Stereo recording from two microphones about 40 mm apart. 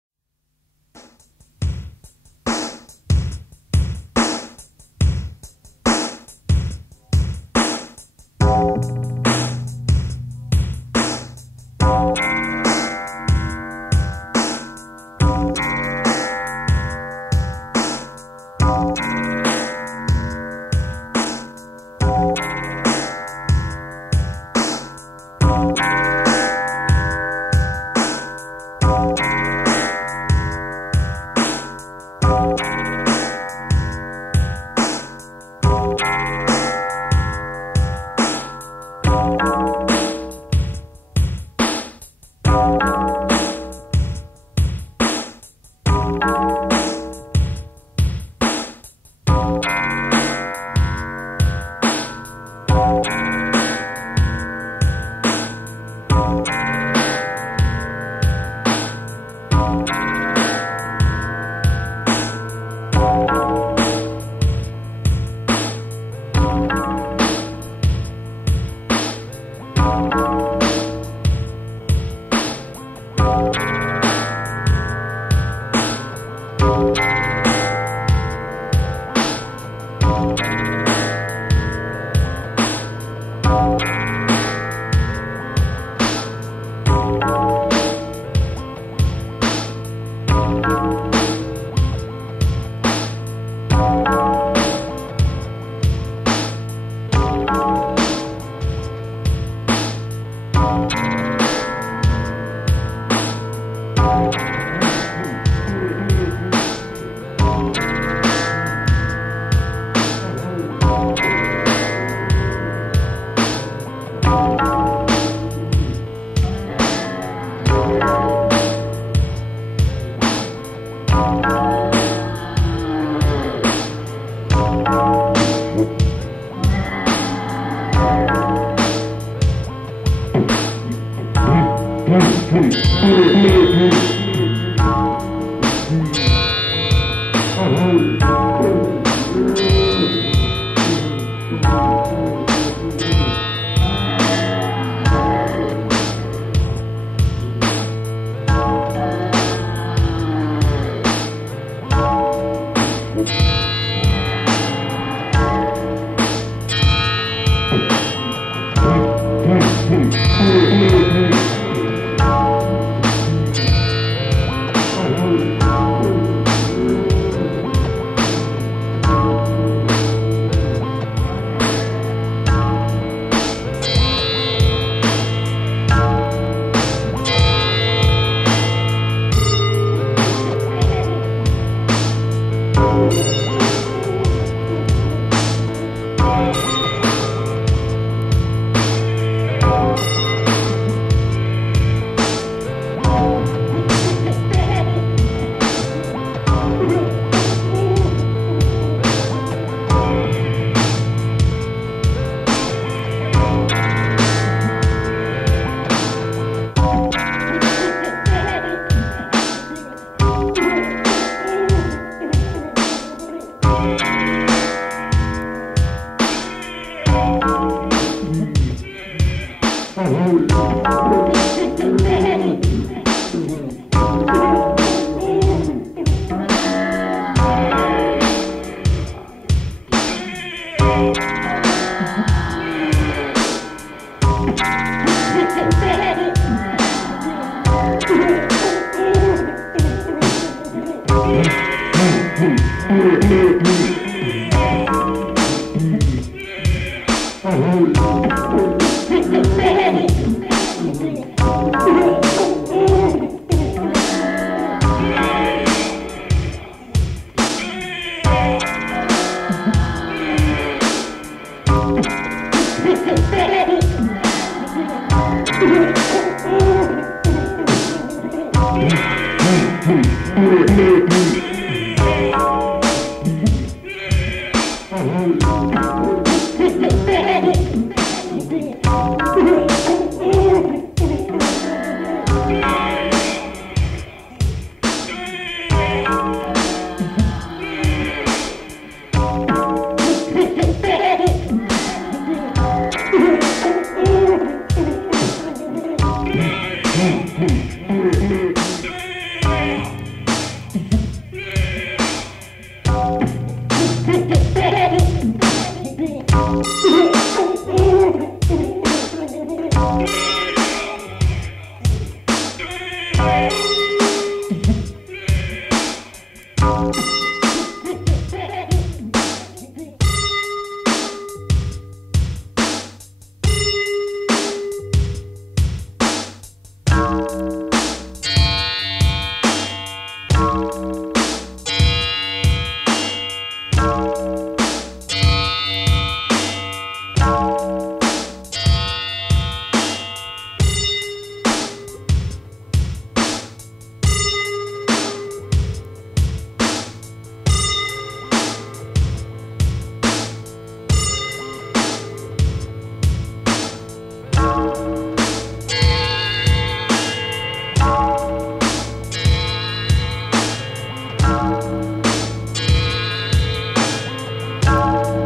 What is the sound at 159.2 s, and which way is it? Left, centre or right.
Music, left.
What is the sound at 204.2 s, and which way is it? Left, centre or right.
Music, left.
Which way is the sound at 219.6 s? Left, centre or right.
Left.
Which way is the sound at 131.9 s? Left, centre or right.
Left.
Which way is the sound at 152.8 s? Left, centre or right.
Left.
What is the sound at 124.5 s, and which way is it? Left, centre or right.
Music, left.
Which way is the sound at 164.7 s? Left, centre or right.
Left.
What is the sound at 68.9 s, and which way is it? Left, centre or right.
Music, left.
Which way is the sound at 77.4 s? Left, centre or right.
Left.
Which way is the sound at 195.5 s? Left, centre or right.
Left.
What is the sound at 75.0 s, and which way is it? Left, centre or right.
Music, left.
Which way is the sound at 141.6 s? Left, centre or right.
Left.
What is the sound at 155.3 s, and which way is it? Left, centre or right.
Music, left.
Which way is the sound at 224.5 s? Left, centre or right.
Left.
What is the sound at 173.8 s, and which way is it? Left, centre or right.
Music, centre.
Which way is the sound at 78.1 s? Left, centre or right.
Left.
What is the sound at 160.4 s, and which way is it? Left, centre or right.
Music, left.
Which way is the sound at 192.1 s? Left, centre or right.
Centre.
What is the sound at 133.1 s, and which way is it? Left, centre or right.
Music, left.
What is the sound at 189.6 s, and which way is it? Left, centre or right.
Music, left.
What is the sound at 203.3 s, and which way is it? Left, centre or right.
Music, centre.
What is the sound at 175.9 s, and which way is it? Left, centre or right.
Music, left.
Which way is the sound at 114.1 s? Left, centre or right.
Left.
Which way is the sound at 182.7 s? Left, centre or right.
Left.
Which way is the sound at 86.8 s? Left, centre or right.
Left.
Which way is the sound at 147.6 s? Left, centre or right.
Left.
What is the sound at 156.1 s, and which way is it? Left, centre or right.
Music, left.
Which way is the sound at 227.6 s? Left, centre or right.
Left.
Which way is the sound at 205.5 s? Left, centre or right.
Left.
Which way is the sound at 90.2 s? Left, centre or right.
Left.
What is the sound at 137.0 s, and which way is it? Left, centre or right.
Music, left.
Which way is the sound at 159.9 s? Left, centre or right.
Left.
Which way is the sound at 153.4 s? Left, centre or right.
Left.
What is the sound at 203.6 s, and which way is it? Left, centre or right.
Music, left.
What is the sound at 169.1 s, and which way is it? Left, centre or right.
Music, left.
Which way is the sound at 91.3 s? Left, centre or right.
Left.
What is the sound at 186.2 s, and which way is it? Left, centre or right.
Music, left.